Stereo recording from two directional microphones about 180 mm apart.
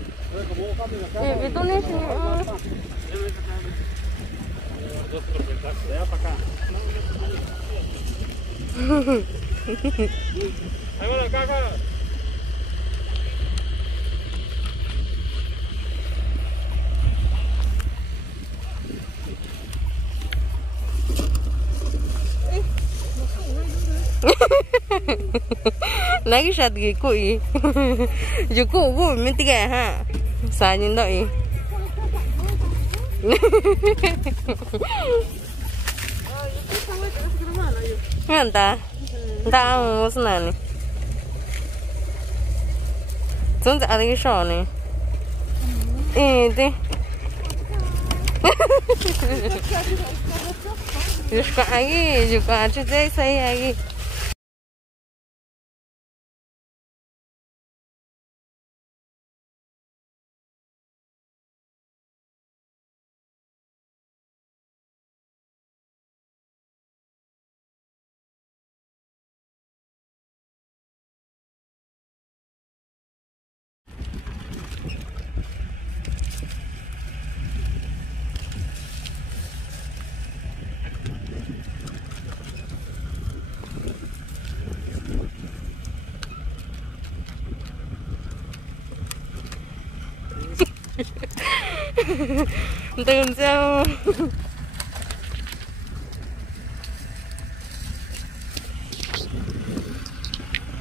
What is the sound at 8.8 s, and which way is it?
Speech, 5° left (ahead or behind).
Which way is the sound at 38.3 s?
10° left (ahead or behind).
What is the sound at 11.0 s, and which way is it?
Speech, 70° left (ahead or behind).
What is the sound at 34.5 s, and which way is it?
Speech, 20° left (ahead or behind).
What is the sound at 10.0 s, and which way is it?
Speech, 45° right (ahead or behind).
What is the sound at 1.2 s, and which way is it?
Speech, 20° left (ahead or behind).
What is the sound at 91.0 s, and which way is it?
Speech, centre (ahead or behind).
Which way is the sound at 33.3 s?
5° left (ahead or behind).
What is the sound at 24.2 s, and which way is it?
Speech, 10° left (ahead or behind).